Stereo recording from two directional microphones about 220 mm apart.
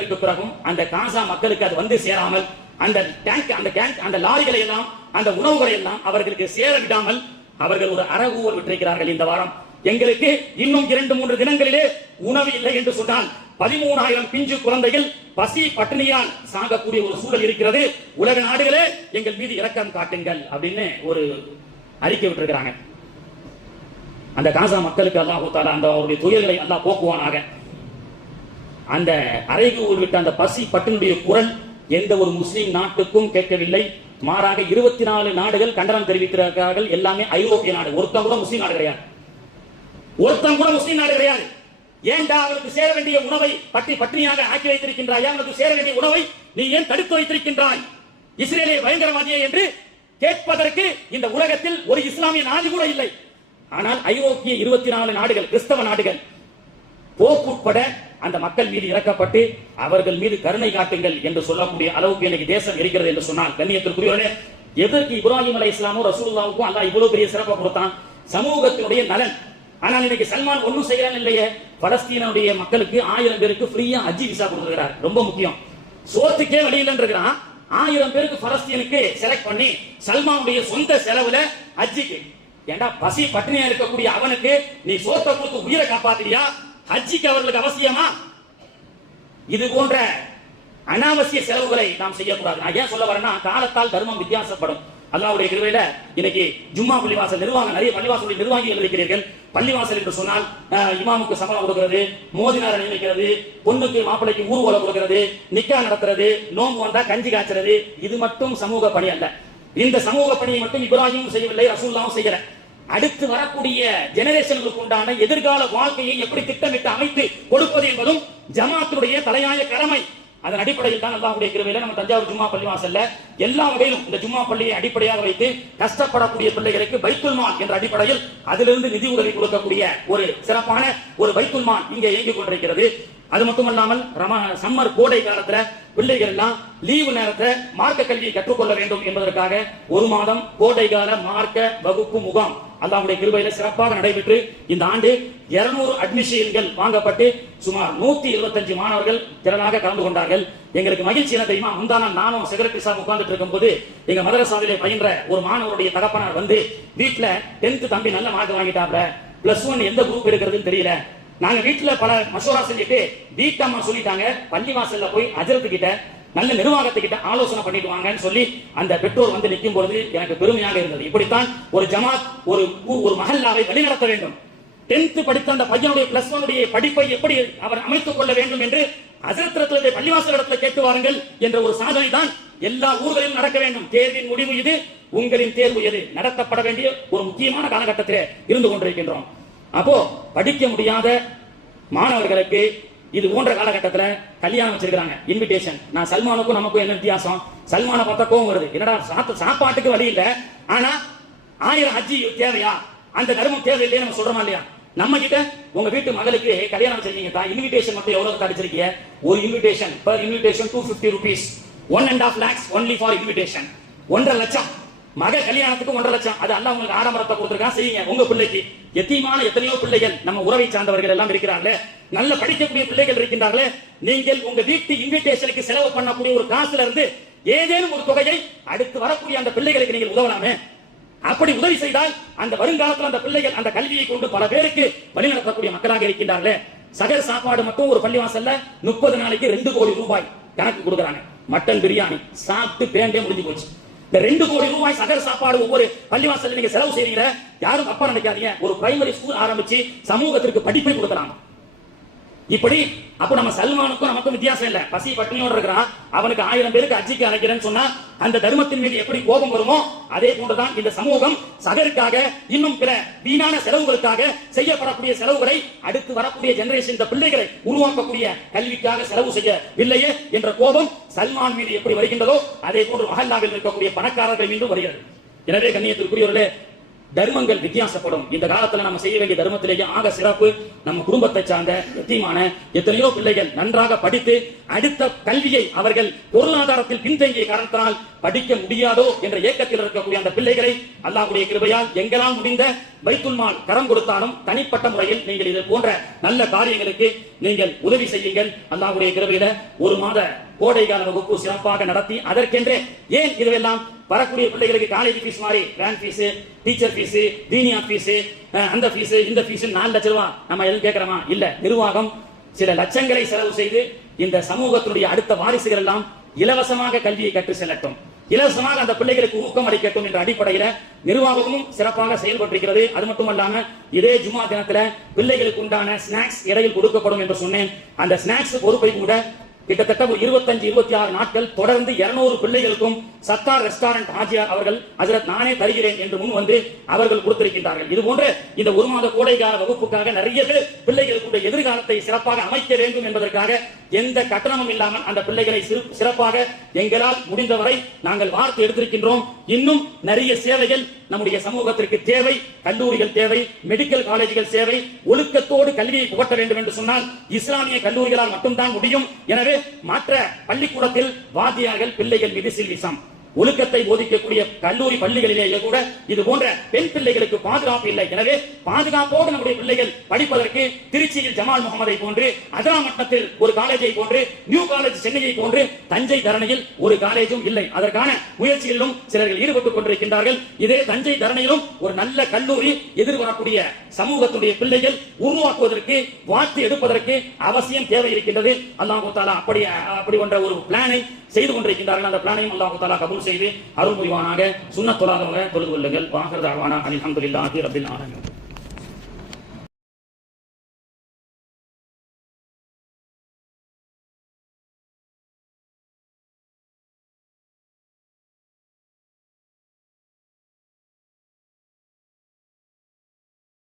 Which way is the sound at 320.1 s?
15° left (ahead or behind).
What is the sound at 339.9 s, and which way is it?
A man's voice, 20° left (ahead or behind).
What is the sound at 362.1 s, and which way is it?
A man's voice, 10° left (ahead or behind).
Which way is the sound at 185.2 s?
10° left (ahead or behind).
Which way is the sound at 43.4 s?
15° left (ahead or behind).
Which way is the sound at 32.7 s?
15° left (ahead or behind).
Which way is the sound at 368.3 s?
15° left (ahead or behind).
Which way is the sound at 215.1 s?
15° left (ahead or behind).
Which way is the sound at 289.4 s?
15° left (ahead or behind).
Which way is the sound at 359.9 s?
15° left (ahead or behind).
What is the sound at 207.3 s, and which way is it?
A man's voice, 10° left (ahead or behind).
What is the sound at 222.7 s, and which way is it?
A man's voice, 15° left (ahead or behind).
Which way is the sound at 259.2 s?
10° left (ahead or behind).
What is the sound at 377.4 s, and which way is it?
A man's voice, 15° left (ahead or behind).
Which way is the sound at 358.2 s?
15° left (ahead or behind).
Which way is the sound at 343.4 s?
15° left (ahead or behind).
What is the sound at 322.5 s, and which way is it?
A man's voice, 15° left (ahead or behind).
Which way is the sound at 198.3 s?
15° left (ahead or behind).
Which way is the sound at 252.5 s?
15° left (ahead or behind).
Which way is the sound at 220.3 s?
15° left (ahead or behind).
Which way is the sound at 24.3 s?
15° left (ahead or behind).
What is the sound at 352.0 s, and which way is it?
A man's voice, 15° left (ahead or behind).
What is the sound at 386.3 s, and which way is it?
A man's voice, 20° left (ahead or behind).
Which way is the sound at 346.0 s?
15° left (ahead or behind).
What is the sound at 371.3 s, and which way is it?
A man's voice, 15° left (ahead or behind).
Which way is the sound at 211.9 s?
25° left (ahead or behind).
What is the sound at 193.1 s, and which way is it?
A man's voice, 15° left (ahead or behind).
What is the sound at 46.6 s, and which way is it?
Speech, 20° left (ahead or behind).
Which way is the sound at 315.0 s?
15° left (ahead or behind).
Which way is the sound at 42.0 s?
15° left (ahead or behind).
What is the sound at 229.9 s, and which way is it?
A man's voice, 15° left (ahead or behind).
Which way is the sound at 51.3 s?
10° left (ahead or behind).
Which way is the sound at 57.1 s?
10° left (ahead or behind).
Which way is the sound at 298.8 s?
20° left (ahead or behind).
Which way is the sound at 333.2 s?
15° left (ahead or behind).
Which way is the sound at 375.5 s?
25° left (ahead or behind).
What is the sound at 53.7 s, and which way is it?
A man's voice, 15° left (ahead or behind).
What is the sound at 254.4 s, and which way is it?
A man's voice, 20° left (ahead or behind).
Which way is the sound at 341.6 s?
15° left (ahead or behind).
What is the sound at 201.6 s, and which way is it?
A man's voice, 15° left (ahead or behind).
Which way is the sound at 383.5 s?
20° left (ahead or behind).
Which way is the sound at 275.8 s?
20° left (ahead or behind).